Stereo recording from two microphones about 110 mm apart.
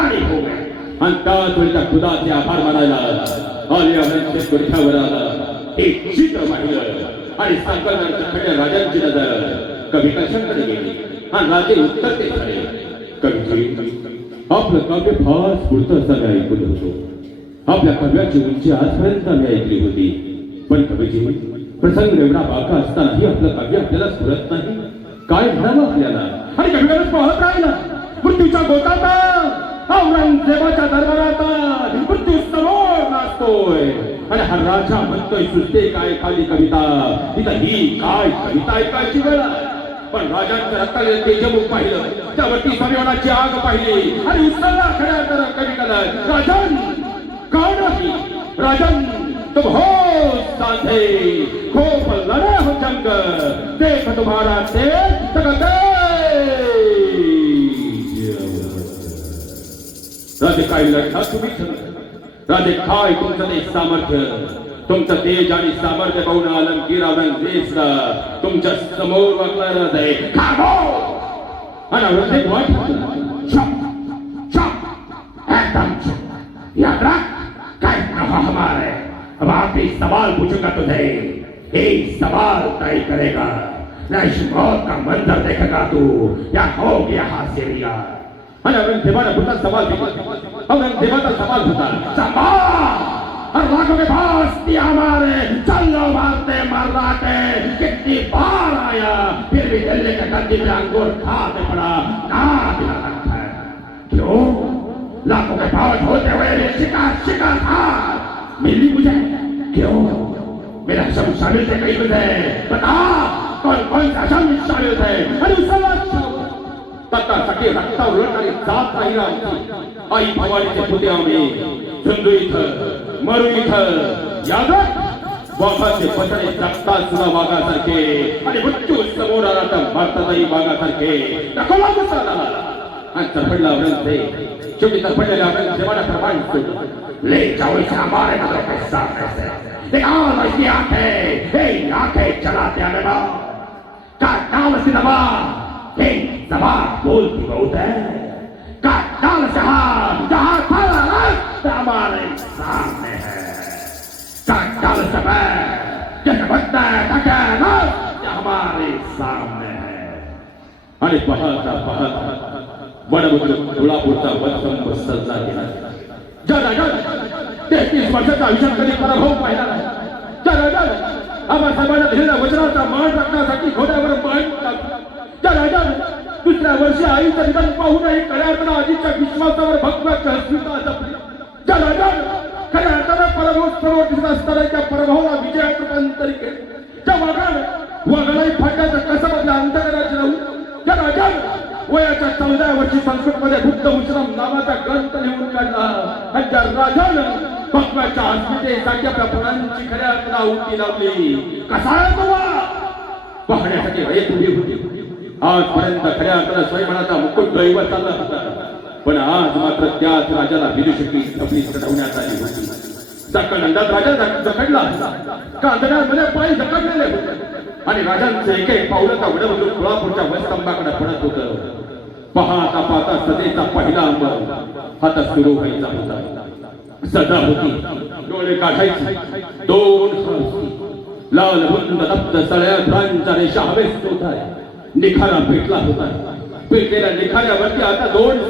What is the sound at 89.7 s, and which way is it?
Speech, 35° left (ahead or behind).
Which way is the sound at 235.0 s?
35° left (ahead or behind).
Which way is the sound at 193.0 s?
35° left (ahead or behind).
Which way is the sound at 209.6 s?
35° left (ahead or behind).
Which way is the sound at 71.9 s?
35° left (ahead or behind).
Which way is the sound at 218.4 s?
35° left (ahead or behind).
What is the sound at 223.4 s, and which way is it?
A man's voice, 35° left (ahead or behind).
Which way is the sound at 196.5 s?
35° left (ahead or behind).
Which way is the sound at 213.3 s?
35° left (ahead or behind).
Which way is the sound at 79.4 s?
35° left (ahead or behind).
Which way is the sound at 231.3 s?
40° left (ahead or behind).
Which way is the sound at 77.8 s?
35° left (ahead or behind).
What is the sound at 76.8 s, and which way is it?
Dog, 35° left (ahead or behind).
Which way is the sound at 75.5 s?
35° left (ahead or behind).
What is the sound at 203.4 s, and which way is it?
Speech, 35° left (ahead or behind).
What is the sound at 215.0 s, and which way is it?
A man's voice, 30° left (ahead or behind).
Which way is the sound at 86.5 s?
35° left (ahead or behind).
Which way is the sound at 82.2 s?
35° left (ahead or behind).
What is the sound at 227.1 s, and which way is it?
A man's voice, 35° left (ahead or behind).